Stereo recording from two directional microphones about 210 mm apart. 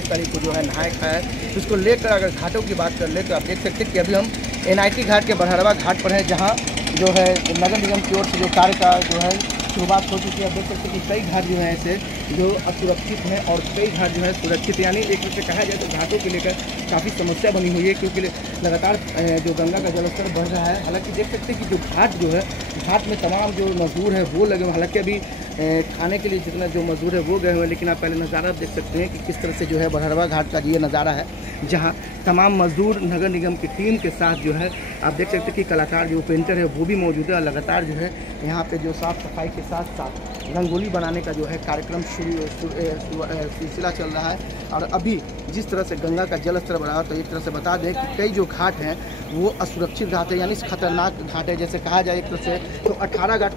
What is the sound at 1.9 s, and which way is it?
Speech, 5° right (ahead or behind).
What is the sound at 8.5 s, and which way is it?
Speech, centre (ahead or behind).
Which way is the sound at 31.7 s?
40° left (ahead or behind).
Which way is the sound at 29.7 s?
25° left (ahead or behind).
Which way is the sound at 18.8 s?
50° left (ahead or behind).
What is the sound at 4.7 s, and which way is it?
Speech, 5° left (ahead or behind).